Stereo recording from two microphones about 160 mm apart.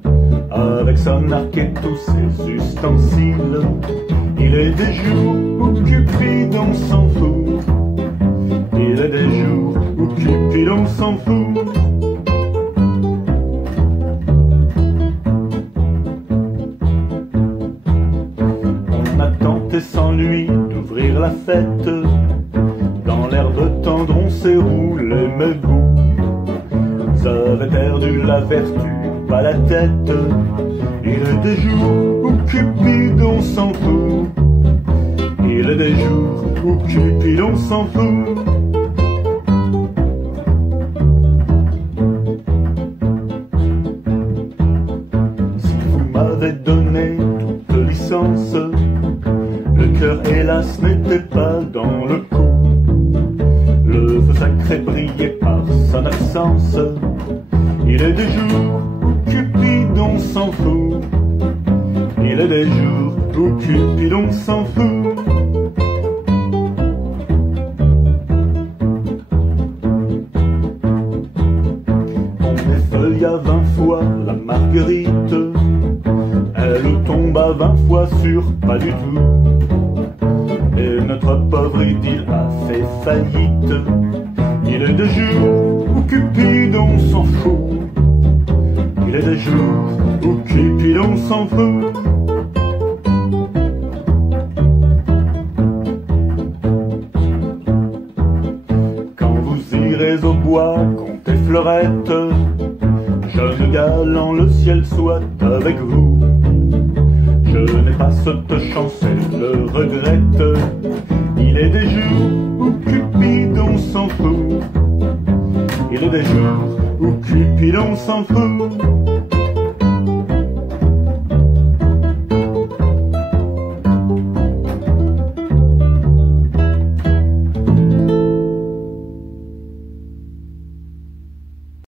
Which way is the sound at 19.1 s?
20° left (ahead or behind).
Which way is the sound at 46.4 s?
20° left (ahead or behind).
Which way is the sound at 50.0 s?
20° left (ahead or behind).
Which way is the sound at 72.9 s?
20° left (ahead or behind).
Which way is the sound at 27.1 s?
20° left (ahead or behind).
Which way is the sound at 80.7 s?
20° left (ahead or behind).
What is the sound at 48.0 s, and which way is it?
Music, 20° left (ahead or behind).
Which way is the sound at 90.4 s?
20° left (ahead or behind).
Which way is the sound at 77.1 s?
20° left (ahead or behind).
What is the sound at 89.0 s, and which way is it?
Music, 20° left (ahead or behind).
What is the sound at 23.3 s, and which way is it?
Music, 20° left (ahead or behind).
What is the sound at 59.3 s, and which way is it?
Music, 20° left (ahead or behind).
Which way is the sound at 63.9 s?
20° left (ahead or behind).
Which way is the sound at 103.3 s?
20° left (ahead or behind).